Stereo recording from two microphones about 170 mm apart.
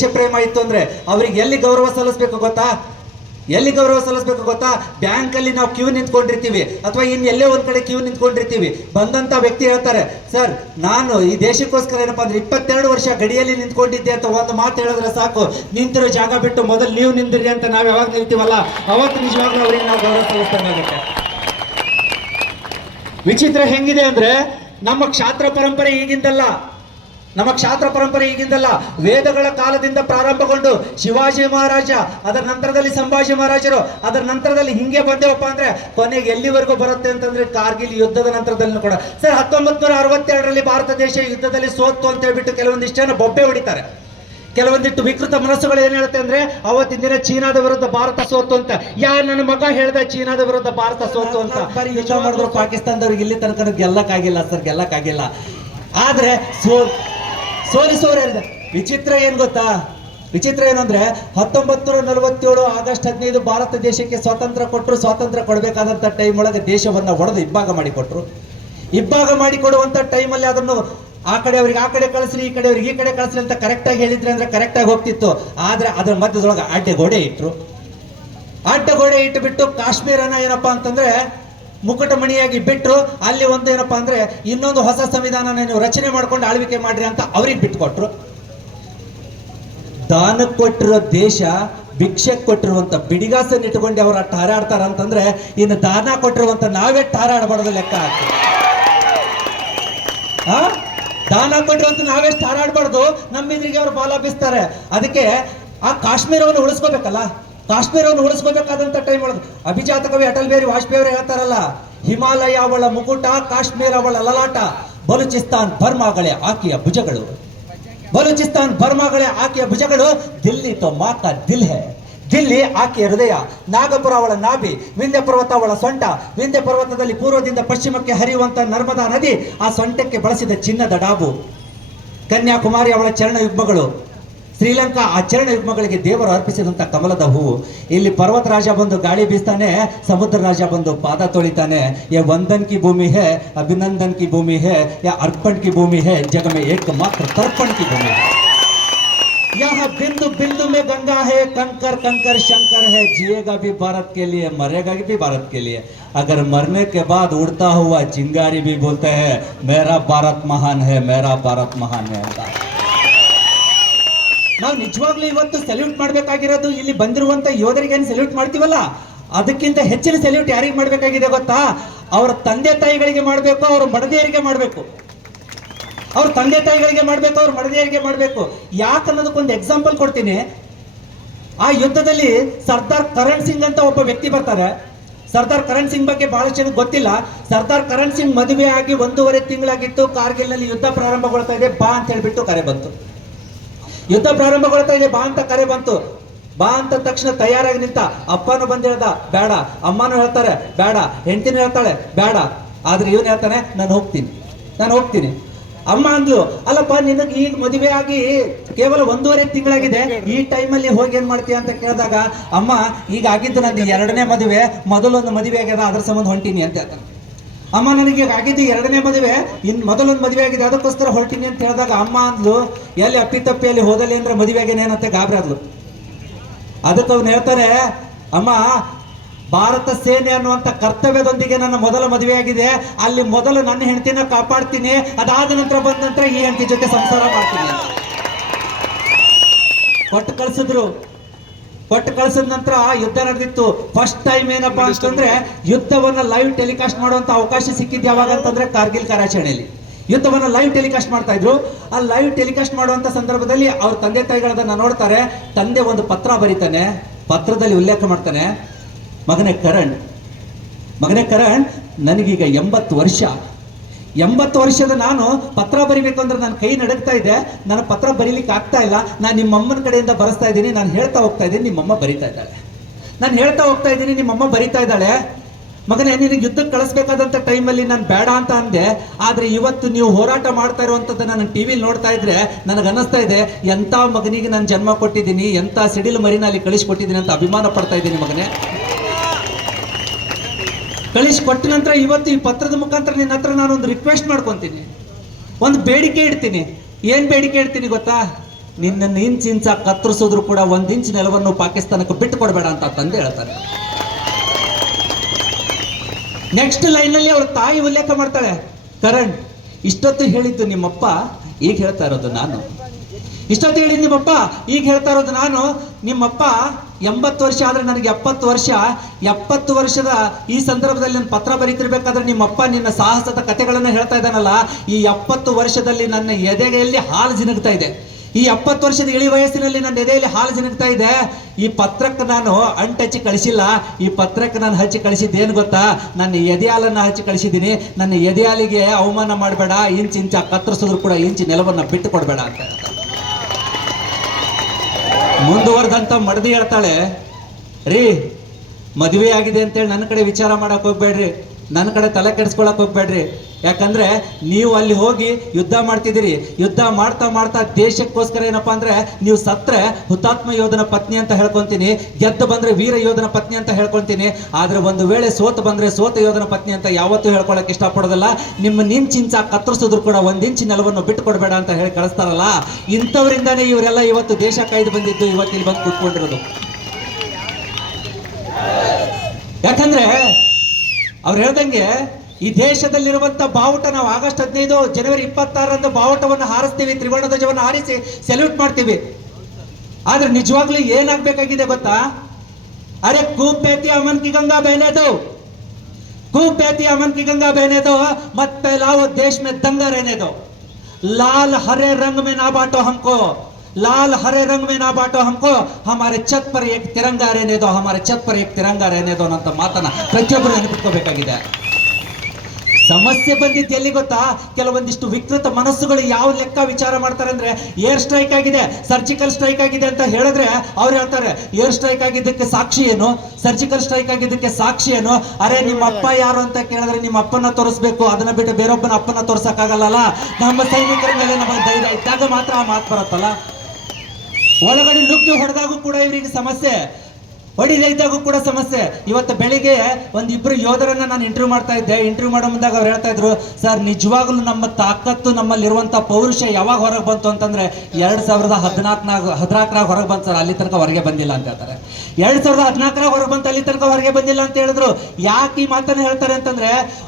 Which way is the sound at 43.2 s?
45° right (ahead or behind).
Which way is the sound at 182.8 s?
35° right (ahead or behind).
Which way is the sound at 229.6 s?
40° right (ahead or behind).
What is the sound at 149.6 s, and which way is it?
A man's voice, 35° right (ahead or behind).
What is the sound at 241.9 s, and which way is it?
A man's voice, 40° right (ahead or behind).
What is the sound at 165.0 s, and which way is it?
A man's voice, 35° right (ahead or behind).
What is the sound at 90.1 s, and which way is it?
A man's voice, 35° right (ahead or behind).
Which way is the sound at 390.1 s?
35° right (ahead or behind).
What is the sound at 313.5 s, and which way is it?
A man's voice, 35° right (ahead or behind).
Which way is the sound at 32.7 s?
45° right (ahead or behind).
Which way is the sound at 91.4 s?
35° right (ahead or behind).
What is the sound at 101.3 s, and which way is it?
A man's voice, 35° right (ahead or behind).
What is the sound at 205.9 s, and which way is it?
A man's voice, 35° right (ahead or behind).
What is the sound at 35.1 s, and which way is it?
Speech, 45° right (ahead or behind).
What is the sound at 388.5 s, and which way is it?
Speech, 35° right (ahead or behind).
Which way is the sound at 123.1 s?
25° right (ahead or behind).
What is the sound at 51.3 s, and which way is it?
A man's voice, 35° right (ahead or behind).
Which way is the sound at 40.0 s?
45° right (ahead or behind).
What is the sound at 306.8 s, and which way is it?
A man's voice, 35° right (ahead or behind).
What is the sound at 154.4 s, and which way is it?
A man's voice, 35° right (ahead or behind).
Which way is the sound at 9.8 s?
40° right (ahead or behind).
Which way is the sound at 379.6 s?
35° right (ahead or behind).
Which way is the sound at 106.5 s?
65° right (ahead or behind).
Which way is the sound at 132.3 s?
35° right (ahead or behind).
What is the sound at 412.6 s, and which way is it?
A man's voice, 40° right (ahead or behind).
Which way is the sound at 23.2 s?
50° right (ahead or behind).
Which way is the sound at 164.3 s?
45° right (ahead or behind).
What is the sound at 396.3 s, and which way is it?
A man's voice, 35° right (ahead or behind).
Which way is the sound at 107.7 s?
35° right (ahead or behind).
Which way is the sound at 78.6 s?
35° right (ahead or behind).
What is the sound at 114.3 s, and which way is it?
A man's voice, 40° right (ahead or behind).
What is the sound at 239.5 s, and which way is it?
Smoke detector, 40° right (ahead or behind).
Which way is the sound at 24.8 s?
60° right (ahead or behind).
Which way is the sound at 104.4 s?
35° right (ahead or behind).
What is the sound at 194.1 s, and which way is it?
A man's voice, 35° right (ahead or behind).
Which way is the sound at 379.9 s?
35° right (ahead or behind).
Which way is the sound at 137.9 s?
35° right (ahead or behind).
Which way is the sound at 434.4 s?
35° right (ahead or behind).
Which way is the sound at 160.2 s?
35° right (ahead or behind).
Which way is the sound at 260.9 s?
40° right (ahead or behind).